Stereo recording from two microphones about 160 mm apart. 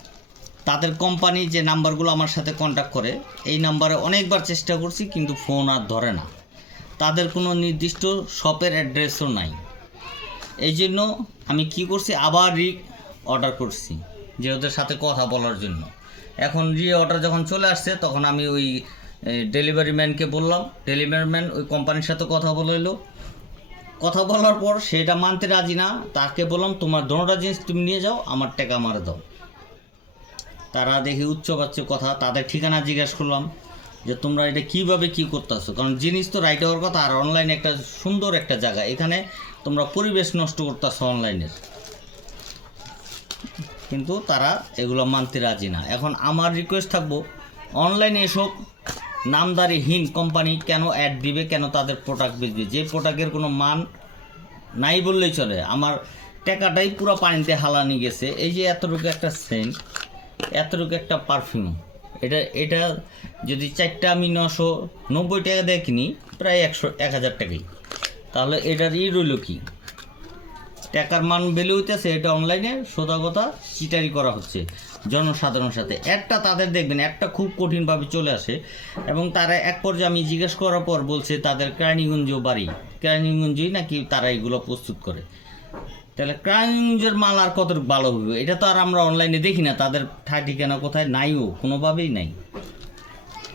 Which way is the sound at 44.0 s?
50° left (ahead or behind).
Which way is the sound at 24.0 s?
55° left (ahead or behind).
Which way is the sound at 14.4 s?
60° left (ahead or behind).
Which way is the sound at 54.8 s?
45° left (ahead or behind).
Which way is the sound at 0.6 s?
45° left (ahead or behind).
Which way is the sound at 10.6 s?
40° left (ahead or behind).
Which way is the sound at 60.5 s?
40° left (ahead or behind).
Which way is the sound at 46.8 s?
50° left (ahead or behind).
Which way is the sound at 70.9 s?
45° left (ahead or behind).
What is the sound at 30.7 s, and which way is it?
Speech, 50° left (ahead or behind).